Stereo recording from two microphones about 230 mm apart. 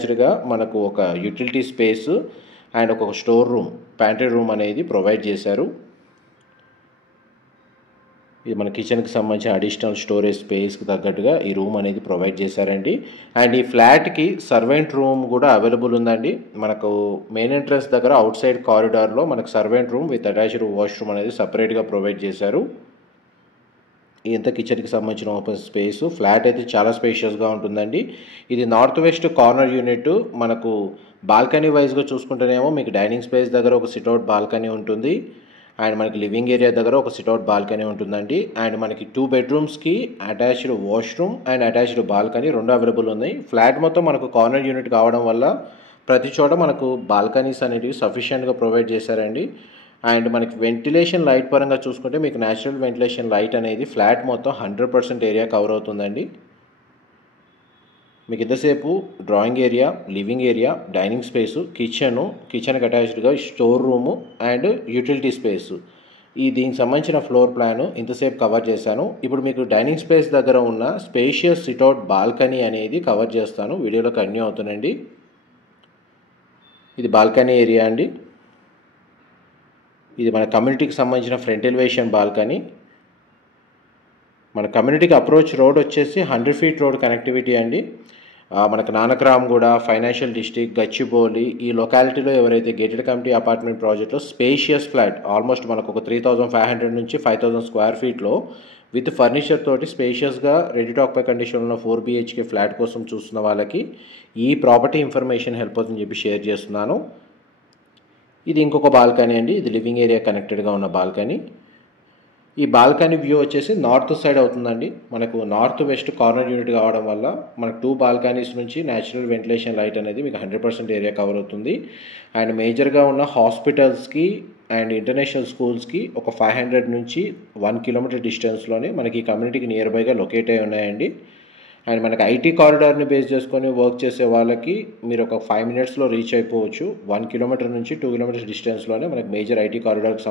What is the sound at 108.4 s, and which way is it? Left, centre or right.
A man's voice, left.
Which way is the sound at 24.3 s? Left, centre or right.
Left.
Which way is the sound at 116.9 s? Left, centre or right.
Left.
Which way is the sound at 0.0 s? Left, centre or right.
Left.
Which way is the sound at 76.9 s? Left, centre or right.
Left.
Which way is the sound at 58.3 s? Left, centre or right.
Left.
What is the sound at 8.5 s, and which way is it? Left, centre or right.
A man's voice, left.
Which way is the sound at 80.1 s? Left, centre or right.
Left.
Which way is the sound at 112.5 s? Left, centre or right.
Left.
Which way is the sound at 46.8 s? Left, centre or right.
Left.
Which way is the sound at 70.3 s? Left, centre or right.
Left.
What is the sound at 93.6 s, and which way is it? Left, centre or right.
A man's voice, left.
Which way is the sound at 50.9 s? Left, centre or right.
Left.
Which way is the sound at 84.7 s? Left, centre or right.
Left.